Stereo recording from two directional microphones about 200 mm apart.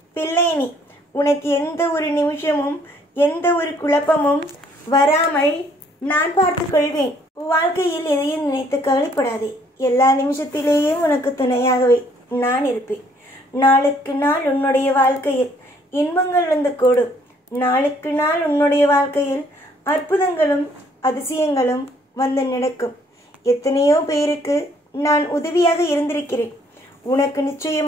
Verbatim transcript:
பிள்ளை நீ, உனக்கு எந்த ஒரு நிமிஷமும் எந்த ஒரு குழப்பமும் வராமல் நான் பார்த்து கொள்வேன். வாழ்க்கையில் எதையும் நினைத்து கவலைப்படாதே. எல்லா நிமிஷத்திலேயும் உனக்கு துணையாகவே நான் இருப்பேன். நாளுக்கு நாள் உன்னுடைய வாழ்க்கையில் இன்பங்கள் வந்து கூடும். நாளுக்கு நாள் உன்னுடைய வாழ்க்கையில் அற்புதங்களும் அதிசயங்களும் வந்து நடக்கும். எத்தனையோ பேருக்கு நான் உதவியாக இருந்திருக்கிறேன். உனக்கு நிச்சயம்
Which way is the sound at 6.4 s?
15° left (ahead or behind).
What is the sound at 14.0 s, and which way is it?
Speech, 10° left (ahead or behind).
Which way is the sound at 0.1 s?
10° left (ahead or behind).